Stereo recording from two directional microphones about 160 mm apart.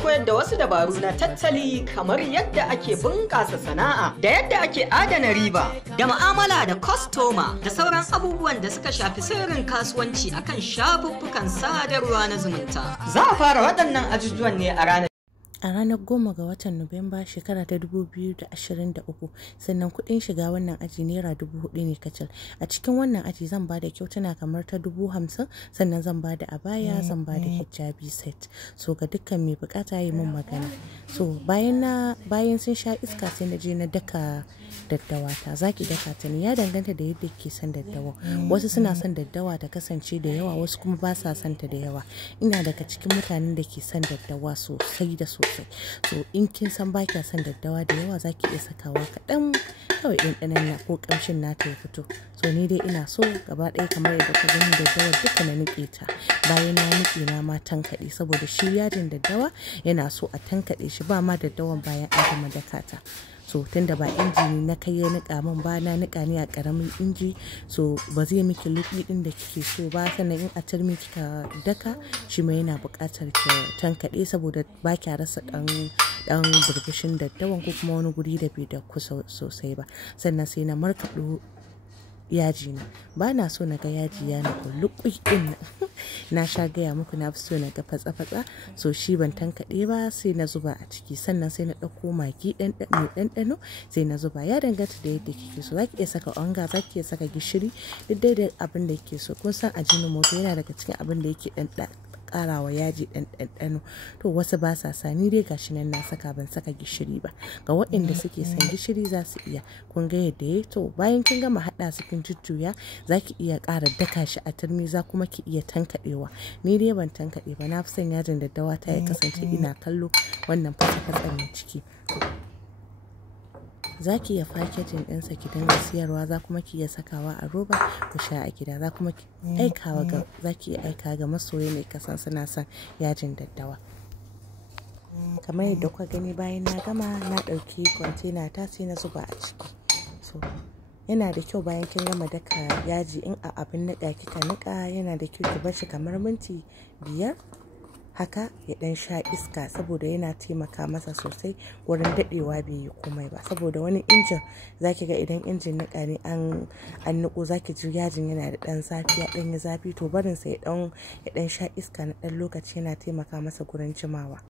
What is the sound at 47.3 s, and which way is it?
Speech, 30° left (ahead or behind).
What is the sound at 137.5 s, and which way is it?
Speech, 15° left (ahead or behind).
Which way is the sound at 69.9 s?
30° left (ahead or behind).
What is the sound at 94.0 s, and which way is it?
Speech, 25° left (ahead or behind).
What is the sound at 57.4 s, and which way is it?
Speech, 30° left (ahead or behind).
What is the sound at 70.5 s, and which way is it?
Speech, 30° left (ahead or behind).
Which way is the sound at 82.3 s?
25° left (ahead or behind).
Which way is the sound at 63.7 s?
30° left (ahead or behind).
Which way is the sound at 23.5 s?
30° left (ahead or behind).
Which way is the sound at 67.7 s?
30° left (ahead or behind).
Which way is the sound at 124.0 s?
30° left (ahead or behind).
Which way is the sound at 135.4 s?
20° left (ahead or behind).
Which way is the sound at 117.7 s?
30° left (ahead or behind).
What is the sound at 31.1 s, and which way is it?
Speech, 30° left (ahead or behind).